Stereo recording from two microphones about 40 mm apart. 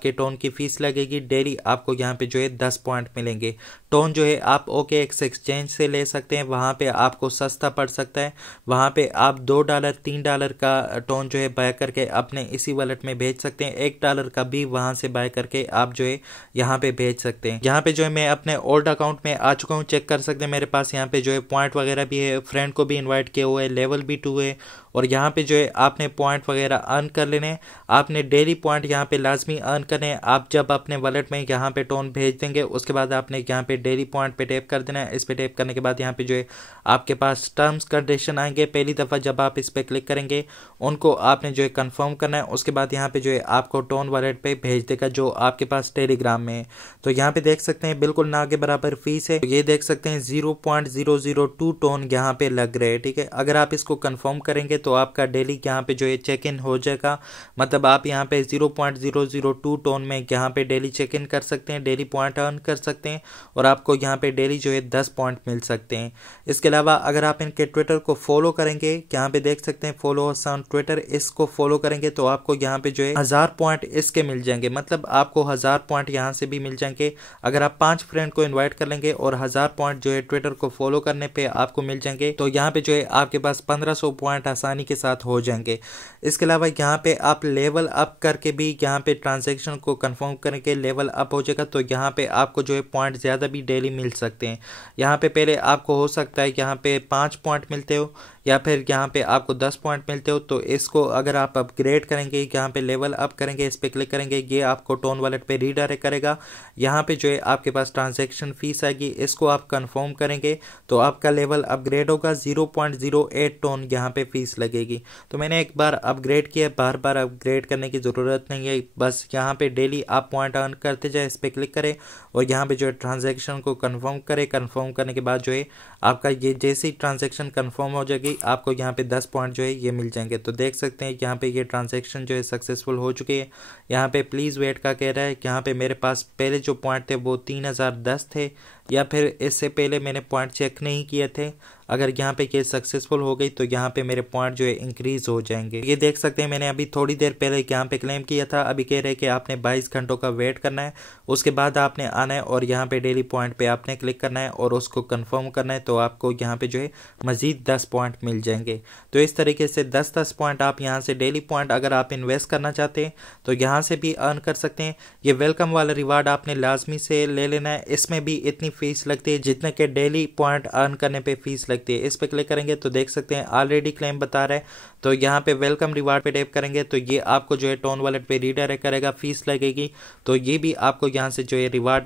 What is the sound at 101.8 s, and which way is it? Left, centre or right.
Speech, left.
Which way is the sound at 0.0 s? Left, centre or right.
Left.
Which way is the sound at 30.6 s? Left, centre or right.
Left.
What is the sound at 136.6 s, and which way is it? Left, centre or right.
Speech, left.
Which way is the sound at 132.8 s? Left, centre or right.
Left.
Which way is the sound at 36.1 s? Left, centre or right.
Left.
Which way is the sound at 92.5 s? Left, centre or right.
Centre.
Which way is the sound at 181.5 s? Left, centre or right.
Left.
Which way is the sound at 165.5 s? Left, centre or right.
Left.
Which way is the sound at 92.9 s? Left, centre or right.
Left.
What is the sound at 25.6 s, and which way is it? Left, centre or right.
Speech, left.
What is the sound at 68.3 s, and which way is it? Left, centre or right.
Speech, left.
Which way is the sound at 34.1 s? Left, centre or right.
Centre.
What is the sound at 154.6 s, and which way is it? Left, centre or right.
Speech, left.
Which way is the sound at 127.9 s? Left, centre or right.
Left.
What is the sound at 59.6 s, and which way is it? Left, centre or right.
Speech, left.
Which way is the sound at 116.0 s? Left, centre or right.
Left.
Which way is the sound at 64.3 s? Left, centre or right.
Left.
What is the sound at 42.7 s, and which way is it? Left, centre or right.
Speech, left.